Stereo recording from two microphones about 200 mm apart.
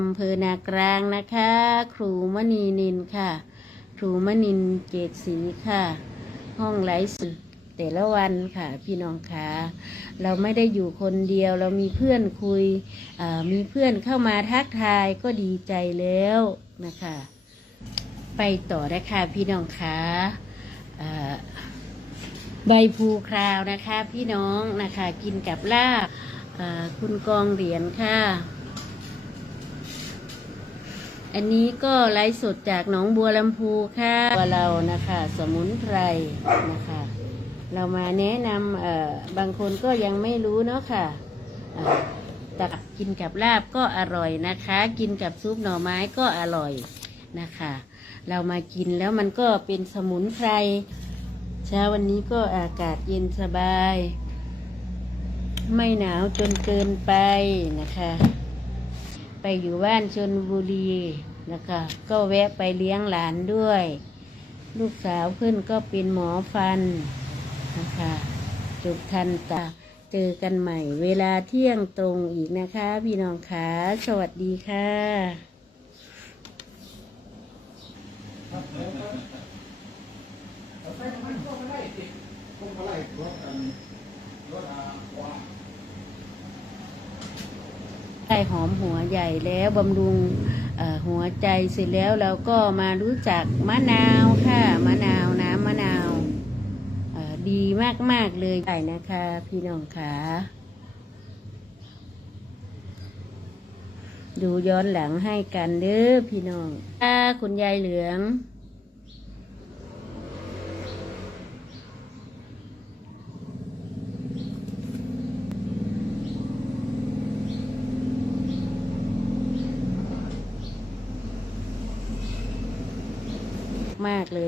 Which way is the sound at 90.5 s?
15° right (ahead or behind).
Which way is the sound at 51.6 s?
Centre (ahead or behind).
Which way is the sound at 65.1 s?
5° right (ahead or behind).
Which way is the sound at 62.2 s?
5° right (ahead or behind).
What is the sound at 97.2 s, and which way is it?
A woman's voice, 10° right (ahead or behind).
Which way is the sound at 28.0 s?
5° right (ahead or behind).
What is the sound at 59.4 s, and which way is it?
A woman's voice, 5° right (ahead or behind).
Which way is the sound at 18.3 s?
5° right (ahead or behind).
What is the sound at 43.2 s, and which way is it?
A woman's voice, 10° right (ahead or behind).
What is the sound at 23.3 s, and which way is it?
A woman's voice, 10° right (ahead or behind).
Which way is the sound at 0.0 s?
10° right (ahead or behind).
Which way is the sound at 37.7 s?
10° right (ahead or behind).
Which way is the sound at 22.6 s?
30° right (ahead or behind).